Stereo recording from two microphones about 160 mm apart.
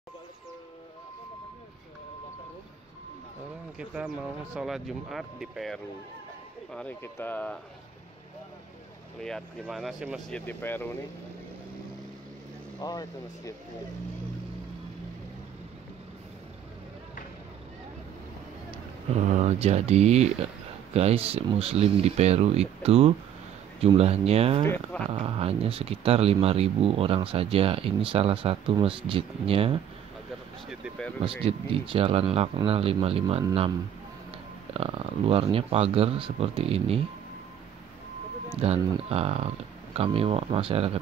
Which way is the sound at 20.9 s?
40° right (ahead or behind).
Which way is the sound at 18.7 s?
45° right (ahead or behind).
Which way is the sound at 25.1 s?
35° right (ahead or behind).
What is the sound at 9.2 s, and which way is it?
Speech, 5° left (ahead or behind).